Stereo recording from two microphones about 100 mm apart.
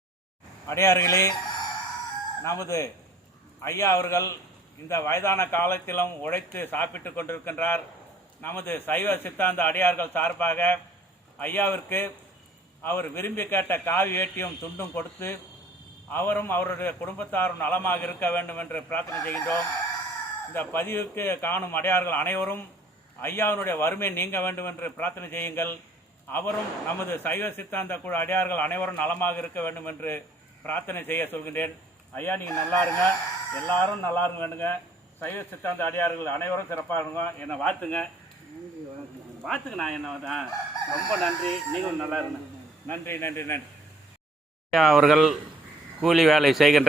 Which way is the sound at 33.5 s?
20° left (ahead or behind).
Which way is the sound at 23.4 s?
20° left (ahead or behind).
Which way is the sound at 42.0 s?
Centre (ahead or behind).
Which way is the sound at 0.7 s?
30° left (ahead or behind).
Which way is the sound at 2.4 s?
30° left (ahead or behind).